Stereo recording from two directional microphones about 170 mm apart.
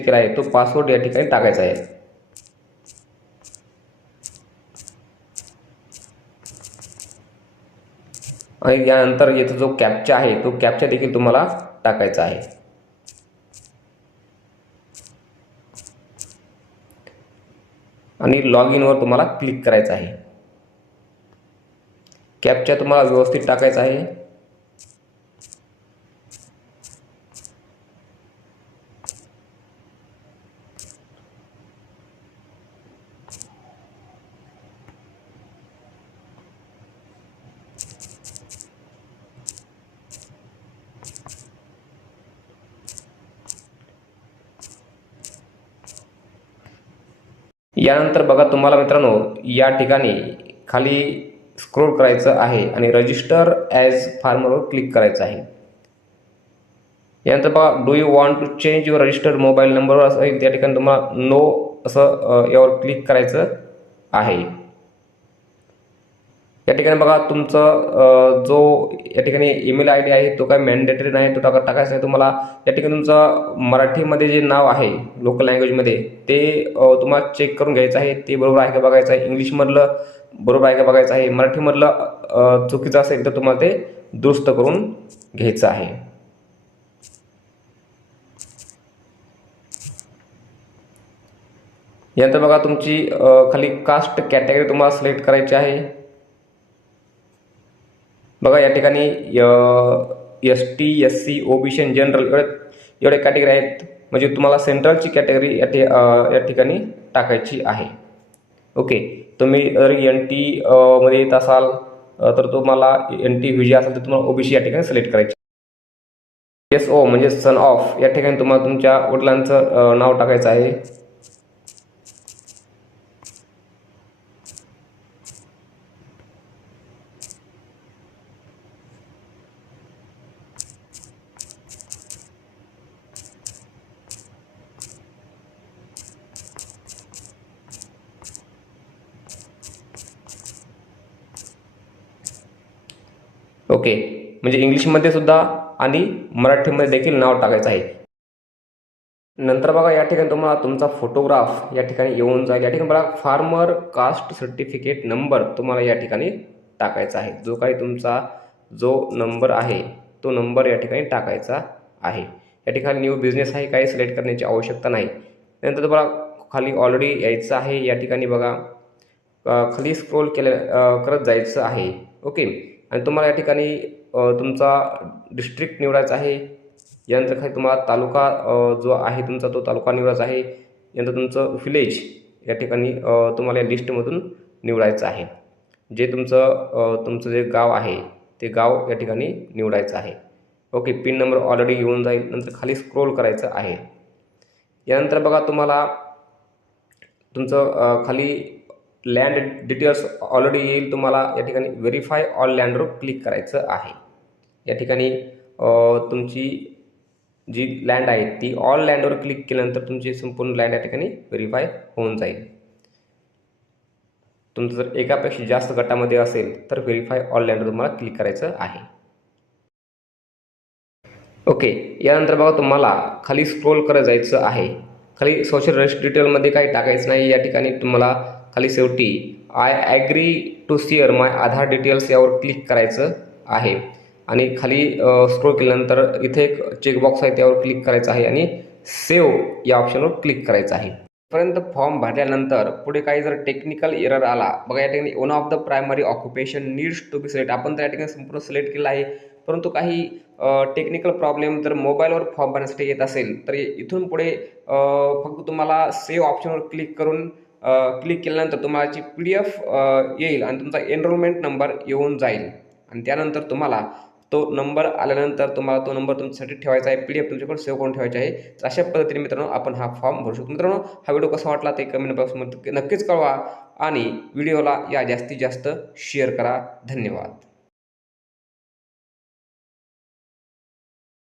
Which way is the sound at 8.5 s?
15° left (ahead or behind).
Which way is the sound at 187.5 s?
10° left (ahead or behind).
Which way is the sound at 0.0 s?
15° left (ahead or behind).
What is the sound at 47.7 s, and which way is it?
Speech, 10° left (ahead or behind).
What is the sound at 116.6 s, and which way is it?
Speech, 10° left (ahead or behind).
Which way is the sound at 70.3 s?
15° left (ahead or behind).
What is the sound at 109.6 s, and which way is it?
Speech, 10° left (ahead or behind).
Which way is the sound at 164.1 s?
10° left (ahead or behind).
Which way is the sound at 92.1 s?
15° left (ahead or behind).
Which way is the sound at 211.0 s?
15° left (ahead or behind).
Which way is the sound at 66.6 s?
15° left (ahead or behind).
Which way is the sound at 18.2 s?
15° left (ahead or behind).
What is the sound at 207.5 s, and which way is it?
Speech, 15° left (ahead or behind).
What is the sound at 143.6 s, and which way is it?
A man's voice, 10° left (ahead or behind).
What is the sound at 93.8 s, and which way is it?
Speech, 10° left (ahead or behind).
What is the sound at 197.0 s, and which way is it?
A man's voice, 15° left (ahead or behind).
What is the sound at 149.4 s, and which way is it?
A man's voice, 10° left (ahead or behind).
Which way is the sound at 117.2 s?
10° left (ahead or behind).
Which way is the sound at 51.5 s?
10° left (ahead or behind).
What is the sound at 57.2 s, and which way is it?
Speech, 15° left (ahead or behind).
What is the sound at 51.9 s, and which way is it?
Speech, 15° left (ahead or behind).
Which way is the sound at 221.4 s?
20° left (ahead or behind).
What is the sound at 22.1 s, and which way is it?
Speech, 15° left (ahead or behind).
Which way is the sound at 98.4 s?
10° left (ahead or behind).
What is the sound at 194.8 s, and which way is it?
Speech, 15° left (ahead or behind).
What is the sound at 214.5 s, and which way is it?
A man's voice, 10° left (ahead or behind).